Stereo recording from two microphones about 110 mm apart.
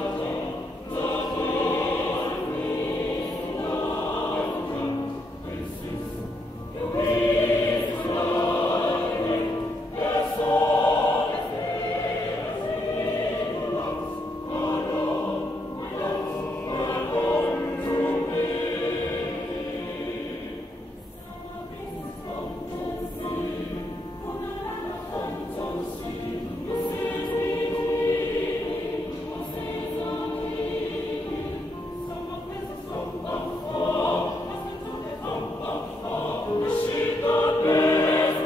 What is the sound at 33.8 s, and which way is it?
Opera, 15° left (ahead or behind).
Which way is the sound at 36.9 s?
30° left (ahead or behind).